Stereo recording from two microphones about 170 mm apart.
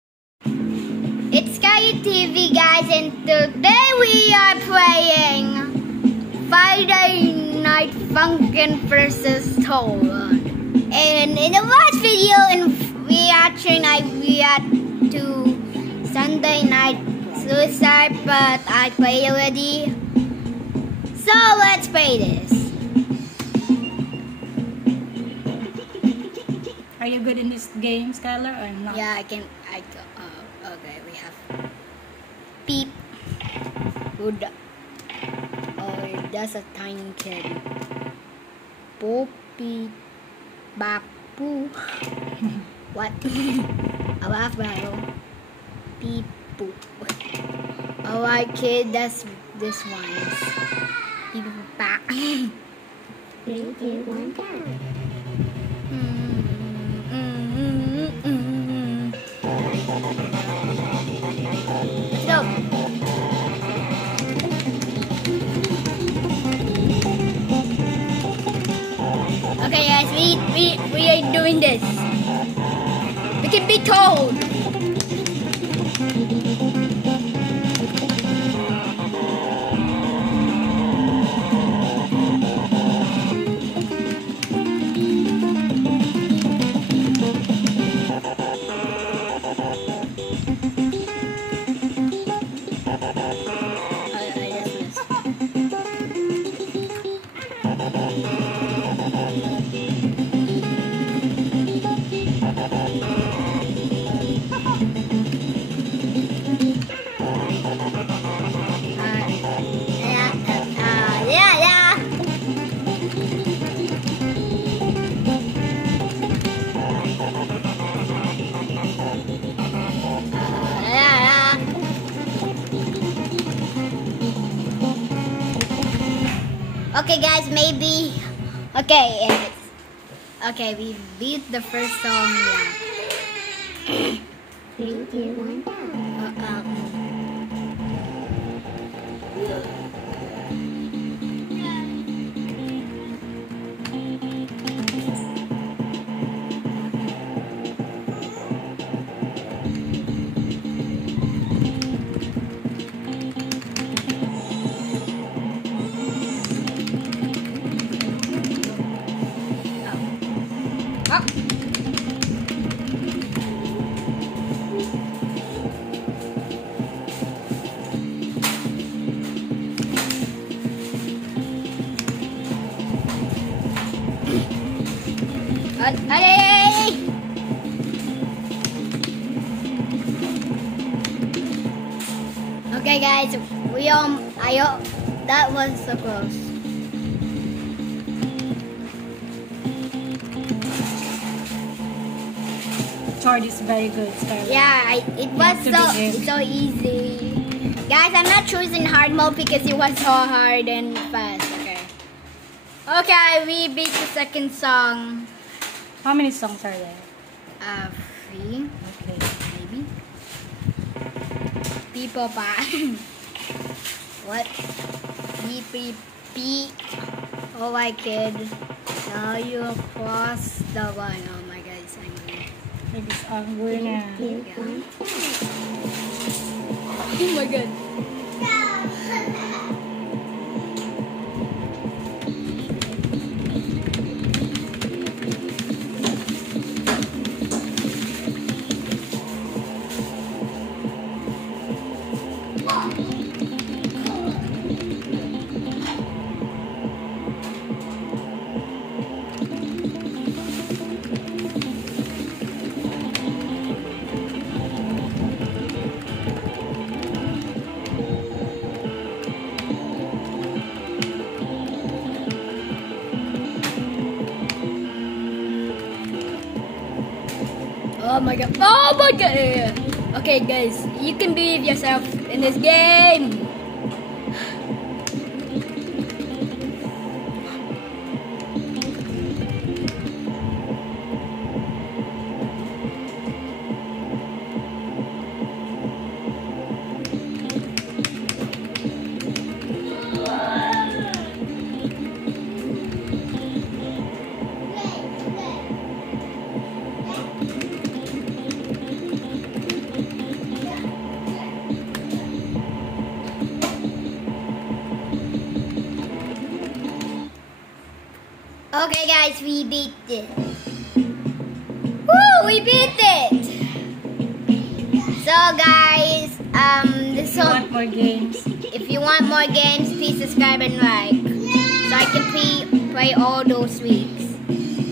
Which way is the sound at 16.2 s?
25° left (ahead or behind).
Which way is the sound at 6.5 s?
20° left (ahead or behind).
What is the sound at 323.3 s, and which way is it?
Speech, 30° left (ahead or behind).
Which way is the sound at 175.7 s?
30° left (ahead or behind).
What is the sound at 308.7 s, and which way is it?
Music, 20° left (ahead or behind).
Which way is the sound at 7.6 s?
20° left (ahead or behind).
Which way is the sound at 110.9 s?
40° left (ahead or behind).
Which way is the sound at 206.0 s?
50° right (ahead or behind).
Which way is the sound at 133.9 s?
30° left (ahead or behind).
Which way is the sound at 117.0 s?
35° right (ahead or behind).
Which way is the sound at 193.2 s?
50° right (ahead or behind).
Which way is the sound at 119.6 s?
15° right (ahead or behind).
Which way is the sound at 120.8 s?
30° left (ahead or behind).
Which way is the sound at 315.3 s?
20° left (ahead or behind).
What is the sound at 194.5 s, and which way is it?
A woman's voice, 30° left (ahead or behind).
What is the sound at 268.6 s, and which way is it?
A woman's voice, 30° left (ahead or behind).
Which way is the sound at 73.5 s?
45° left (ahead or behind).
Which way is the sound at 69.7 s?
30° left (ahead or behind).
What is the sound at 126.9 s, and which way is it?
A woman's voice, 30° left (ahead or behind).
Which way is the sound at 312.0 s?
25° left (ahead or behind).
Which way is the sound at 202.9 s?
25° left (ahead or behind).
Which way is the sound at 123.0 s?
10° right (ahead or behind).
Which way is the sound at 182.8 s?
35° left (ahead or behind).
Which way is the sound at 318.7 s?
25° left (ahead or behind).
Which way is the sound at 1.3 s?
25° left (ahead or behind).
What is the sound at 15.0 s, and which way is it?
Speech, 25° left (ahead or behind).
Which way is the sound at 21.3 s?
30° left (ahead or behind).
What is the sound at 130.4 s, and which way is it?
A woman's voice, 35° left (ahead or behind).